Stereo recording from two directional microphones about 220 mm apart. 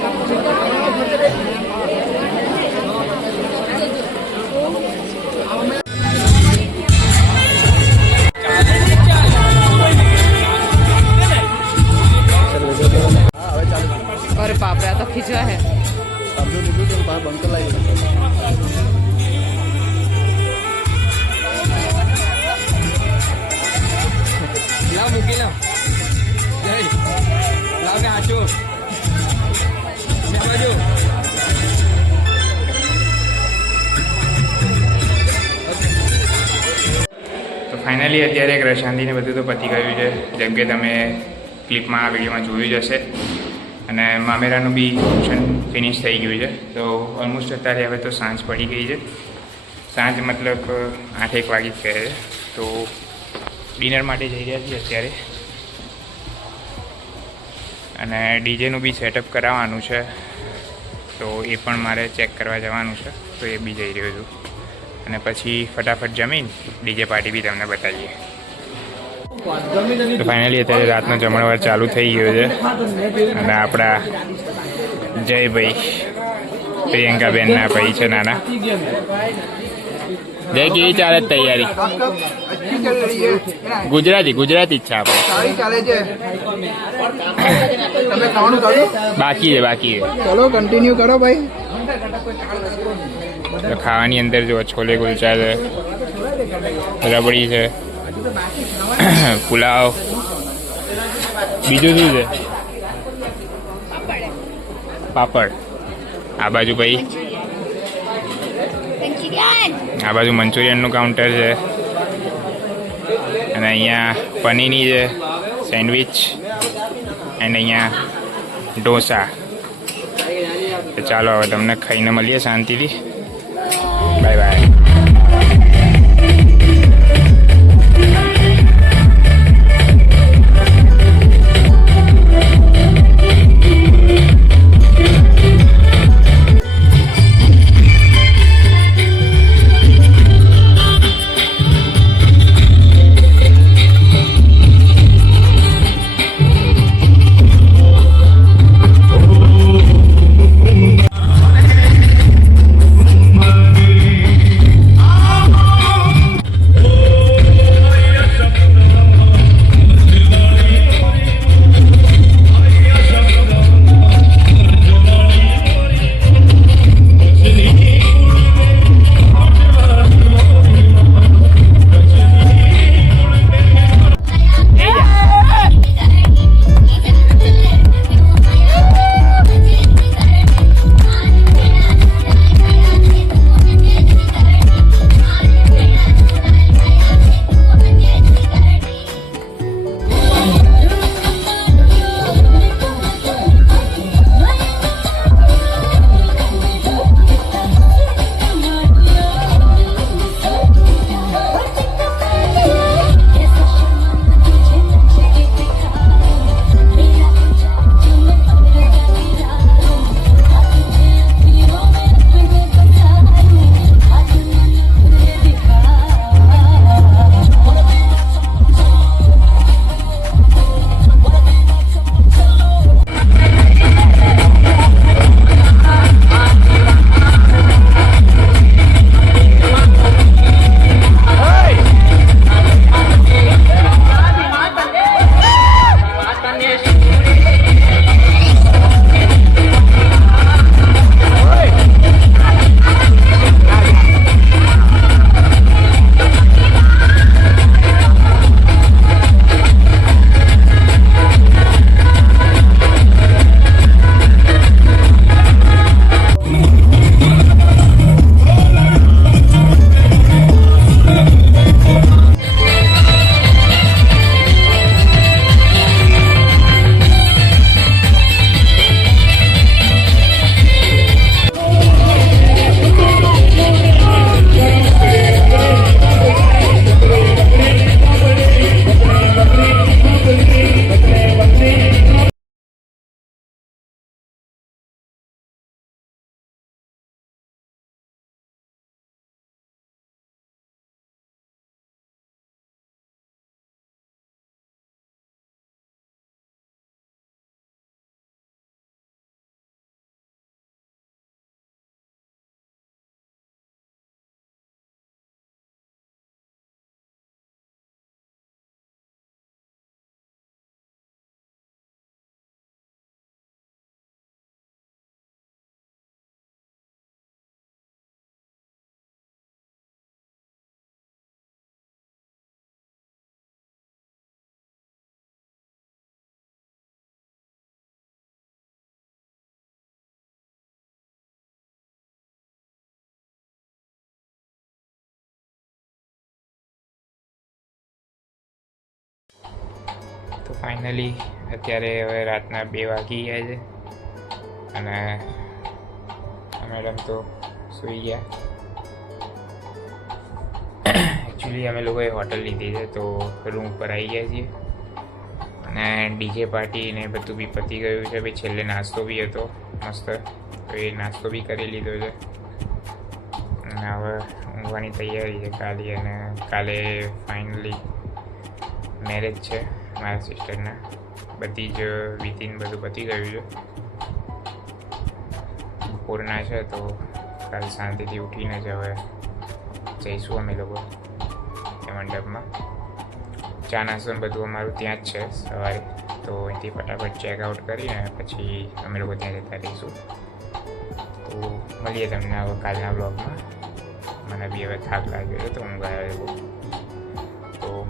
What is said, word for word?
अरे बाप रे, तो खींचवा है बंद कर लाओ मुकी लाओ जय लाओ के हाचो मैं बाजू तो फाइनली अत्यारे ग्रशांति ने बधुं तो पती गयुं छे जेम के तमे क्लिपमां आ विडियोमां जोयुं ज हशे અને મામેરાનું બી ફંક્શન ફિનિશ થઈ ગયું છે તો ઓલમોસ્ટ અત્યારે હવે તો સાંજ પડી ગઈ છે સાંજ મતલબ આઠ એક વાગી જ ગયા છે તો ડિનર માટે જઈ રહ્યા છીએ અત્યારે અને ડીજેનું બી સેટઅપ કરાવવાનું છે તો એ પણ મારે ચેક કરવા જવાનું છે તો એ બી જઈ રહ્યો છું અને પછી ફટાફટ જમીન ડીજે પાર્ટી બી તમને બતાવીએ તો ફાઇનલી અત્યારે રાતનો જમણવાર ચાલુ થઈ ગયો છે અને આપણા જયભાઈ પ્રિયંકાબેનના ભાઈ છે નાના જય કેવી ચાલે તૈયારી ગુજરાતી ગુજરાતી જ છે આપણે બાકી છે બાકી છે ચલો કન્ટિન્યુ કરો ભાઈ ખાવાની અંદર જો છોલે કુલચા છે રબડી છે પુલાવ બીજું શું છે પાપડ આ બાજુ ભાઈ આ બાજુ મંચુરિયનનું કાઉન્ટર છે અને અહીંયા પનીરની છે સેન્ડવિચ એન્ડ અહીંયા ઢોસા તો ચાલો હવે તમને ખાઈને મળીએ શાંતિથી બાય બાય તો ફાઇનલી અત્યારે હવે રાતના બે વાગી ગયા છે અને મેડમ તો સૂઈ ગયા. એકચ્યુઅલી અમે લોકોએ હોટલ લીધી છે તો રૂમ પર આવી ગયા છીએ અને ડીજે પાર્ટી ને બધું બી પતી ગયું છે. ભાઈ છેલ્લે નાસ્તો બી હતો મસ્ત, તો એ નાસ્તો બી કરી લીધો છે અને હવે ઊંઘવાની તૈયારી છે કાલે. અને કાલે ફાઇનલી મેરેજ છે મારા સિસ્ટરના, બધી જ વિધિન બધું પતી ગયું છે. બપોરના છે તો કાલે શાંતિથી ઉઠીને જ હવે જઈશું અમે લોકો એ મંડપમાં. ચા નાસ્તો બધું અમારું ત્યાં જ છે સવારે, તો અહીંથી ફટાફટ ચેકઆઉટ કરીને પછી અમે લોકો ત્યાં જતા રહીશું. તો મળીએ તમને હવે કાલના બ્લોગમાં. મને બી હવે થાક લાગ્યો છે તો ઊંઘ આવ્યો. તો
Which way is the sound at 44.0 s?
5° left (ahead or behind).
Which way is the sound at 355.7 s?
Centre (ahead or behind).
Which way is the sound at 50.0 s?
5° left (ahead or behind).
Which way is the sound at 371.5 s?
Centre (ahead or behind).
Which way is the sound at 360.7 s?
Centre (ahead or behind).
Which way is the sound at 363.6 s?
5° right (ahead or behind).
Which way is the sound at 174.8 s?
10° right (ahead or behind).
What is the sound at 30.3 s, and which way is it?
Music, 60° left (ahead or behind).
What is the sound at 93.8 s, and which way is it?
Speech, centre (ahead or behind).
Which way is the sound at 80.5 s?
5° right (ahead or behind).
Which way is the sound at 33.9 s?
55° left (ahead or behind).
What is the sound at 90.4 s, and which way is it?
Speech, 25° right (ahead or behind).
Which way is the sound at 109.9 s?
5° right (ahead or behind).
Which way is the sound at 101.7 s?
30° left (ahead or behind).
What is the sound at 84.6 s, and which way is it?
Speech, 10° left (ahead or behind).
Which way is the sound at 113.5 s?
Centre (ahead or behind).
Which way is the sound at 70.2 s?
10° right (ahead or behind).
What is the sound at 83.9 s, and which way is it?
Speech, 5° right (ahead or behind).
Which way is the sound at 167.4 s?
35° left (ahead or behind).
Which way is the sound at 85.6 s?
5° right (ahead or behind).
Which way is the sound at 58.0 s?
Centre (ahead or behind).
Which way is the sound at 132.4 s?
Centre (ahead or behind).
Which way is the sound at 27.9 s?
60° left (ahead or behind).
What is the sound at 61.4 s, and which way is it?
Speech, centre (ahead or behind).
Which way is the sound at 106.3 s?
Centre (ahead or behind).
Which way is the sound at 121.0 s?
10° right (ahead or behind).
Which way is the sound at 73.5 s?
10° right (ahead or behind).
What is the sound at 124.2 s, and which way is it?
Speech, 15° right (ahead or behind).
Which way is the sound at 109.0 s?
35° left (ahead or behind).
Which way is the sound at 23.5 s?
60° left (ahead or behind).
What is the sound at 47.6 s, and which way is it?
Speech, centre (ahead or behind).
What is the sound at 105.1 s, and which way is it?
Speech, 20° left (ahead or behind).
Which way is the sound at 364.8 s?
5° right (ahead or behind).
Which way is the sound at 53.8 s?
5° left (ahead or behind).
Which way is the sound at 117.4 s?
5° right (ahead or behind).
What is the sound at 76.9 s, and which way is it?
Speech, 5° right (ahead or behind).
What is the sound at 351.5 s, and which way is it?
Speech, 5° right (ahead or behind).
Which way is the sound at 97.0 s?
Centre (ahead or behind).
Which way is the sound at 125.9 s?
5° left (ahead or behind).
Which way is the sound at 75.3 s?
10° right (ahead or behind).